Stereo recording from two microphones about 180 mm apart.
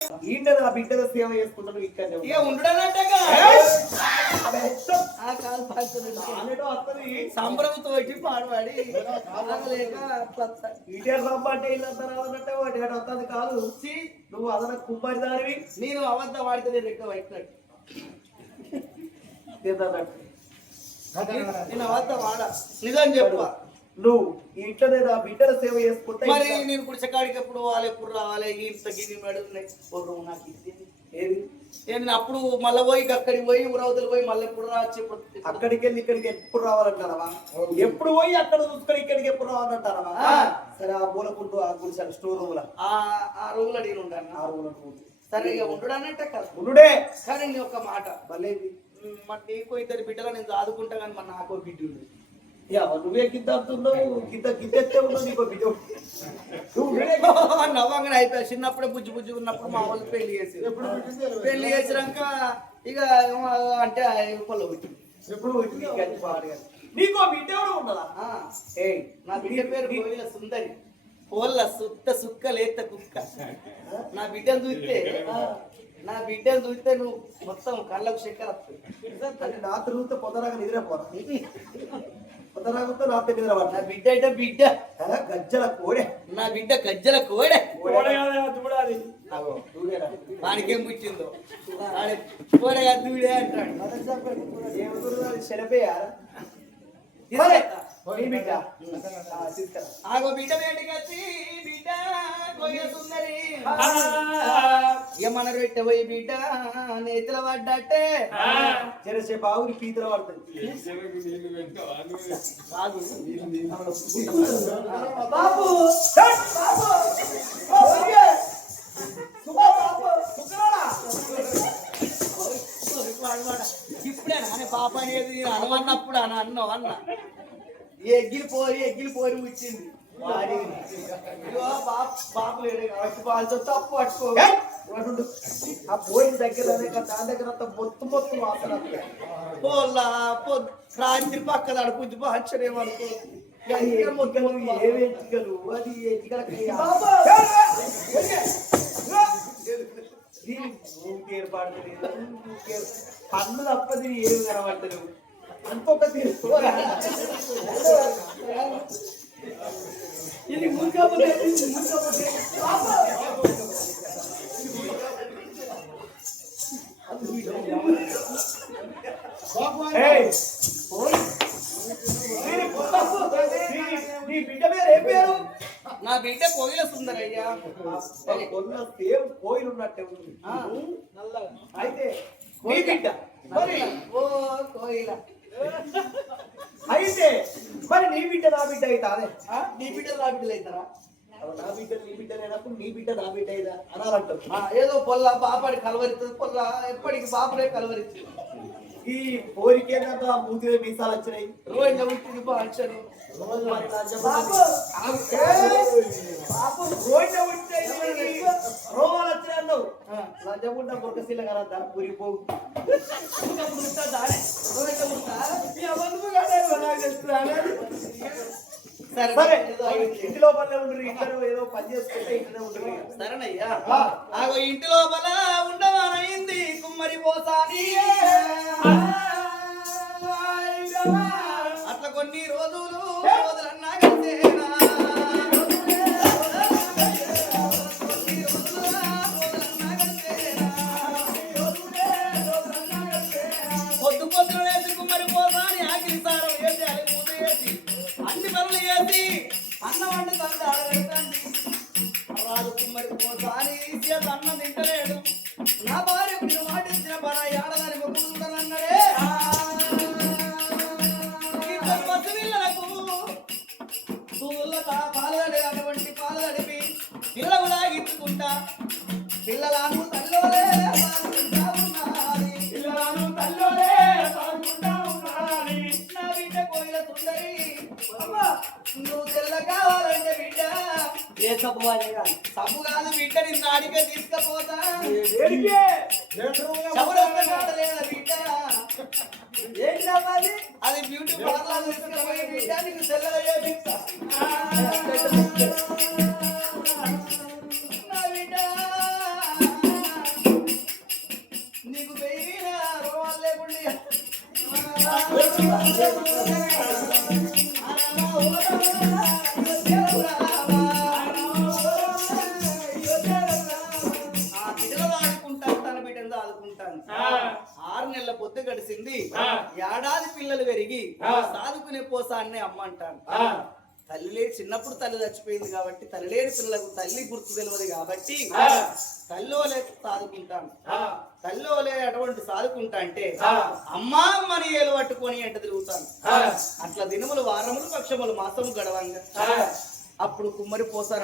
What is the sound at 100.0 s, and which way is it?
Speech, 10° right (ahead or behind).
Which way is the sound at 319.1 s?
Centre (ahead or behind).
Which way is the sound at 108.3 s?
10° left (ahead or behind).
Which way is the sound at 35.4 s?
15° left (ahead or behind).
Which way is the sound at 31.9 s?
5° right (ahead or behind).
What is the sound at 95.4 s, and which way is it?
A man's voice, 15° left (ahead or behind).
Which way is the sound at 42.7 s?
Centre (ahead or behind).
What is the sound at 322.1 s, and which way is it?
Speech, 5° right (ahead or behind).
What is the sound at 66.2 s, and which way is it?
Speech, 15° left (ahead or behind).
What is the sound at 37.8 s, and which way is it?
A man's voice, 15° left (ahead or behind).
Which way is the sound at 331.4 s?
Centre (ahead or behind).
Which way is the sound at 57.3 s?
5° right (ahead or behind).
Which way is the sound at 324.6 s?
10° right (ahead or behind).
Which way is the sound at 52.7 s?
15° left (ahead or behind).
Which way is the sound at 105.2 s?
10° right (ahead or behind).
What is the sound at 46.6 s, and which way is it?
Speech, 15° left (ahead or behind).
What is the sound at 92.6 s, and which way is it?
Speech, 5° right (ahead or behind).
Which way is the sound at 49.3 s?
5° right (ahead or behind).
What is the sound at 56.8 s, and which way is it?
Speech, 15° left (ahead or behind).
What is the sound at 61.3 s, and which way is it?
A man's voice, 10° right (ahead or behind).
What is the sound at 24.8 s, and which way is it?
A man's voice, 15° left (ahead or behind).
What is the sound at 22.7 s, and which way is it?
A man's voice, centre (ahead or behind).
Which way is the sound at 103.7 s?
Centre (ahead or behind).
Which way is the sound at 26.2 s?
5° right (ahead or behind).